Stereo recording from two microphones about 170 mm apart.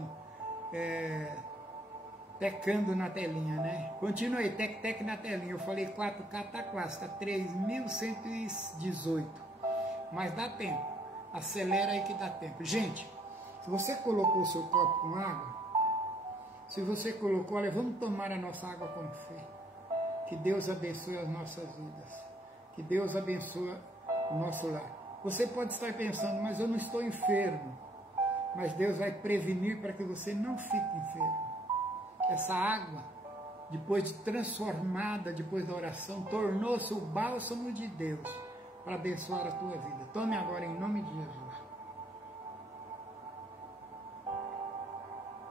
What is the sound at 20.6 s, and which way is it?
A man's voice, 10° right (ahead or behind).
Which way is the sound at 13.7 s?
15° right (ahead or behind).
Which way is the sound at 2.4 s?
5° right (ahead or behind).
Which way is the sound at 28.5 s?
10° right (ahead or behind).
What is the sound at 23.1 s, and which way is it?
A man's voice, 10° right (ahead or behind).